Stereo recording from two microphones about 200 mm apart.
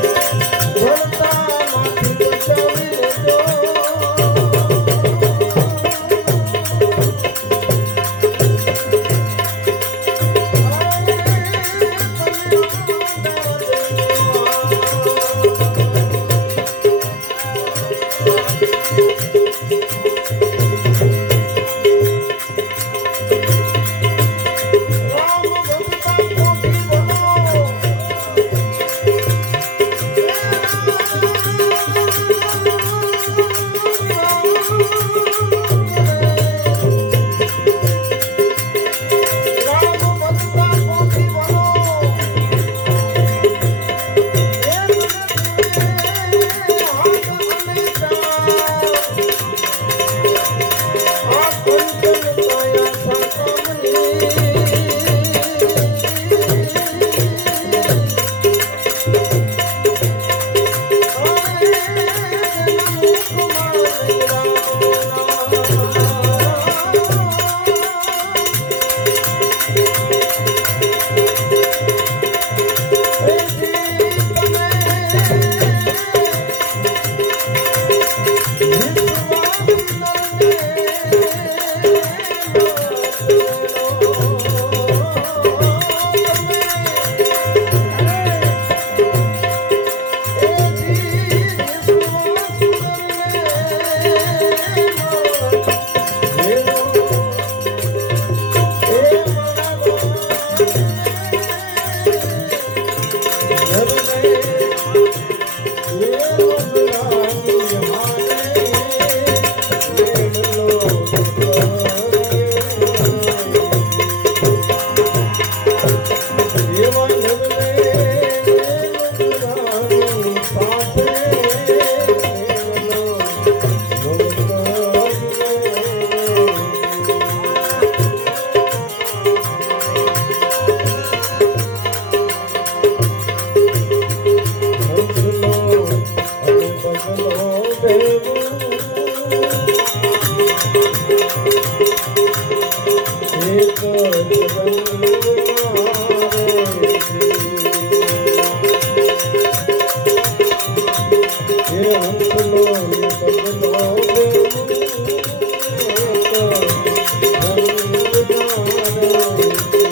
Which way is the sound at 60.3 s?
40° left (ahead or behind).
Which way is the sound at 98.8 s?
40° left (ahead or behind).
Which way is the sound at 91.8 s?
40° left (ahead or behind).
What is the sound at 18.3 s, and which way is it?
Music, 40° left (ahead or behind).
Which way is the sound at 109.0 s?
40° left (ahead or behind).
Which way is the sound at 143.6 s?
45° left (ahead or behind).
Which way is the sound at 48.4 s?
45° left (ahead or behind).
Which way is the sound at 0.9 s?
40° left (ahead or behind).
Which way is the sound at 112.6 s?
45° left (ahead or behind).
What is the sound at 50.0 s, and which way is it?
Music, 40° left (ahead or behind).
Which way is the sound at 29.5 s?
40° left (ahead or behind).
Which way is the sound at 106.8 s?
40° left (ahead or behind).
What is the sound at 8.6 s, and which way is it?
Music, 40° left (ahead or behind).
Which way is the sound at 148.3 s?
45° left (ahead or behind).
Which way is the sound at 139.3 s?
45° left (ahead or behind).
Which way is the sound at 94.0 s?
45° left (ahead or behind).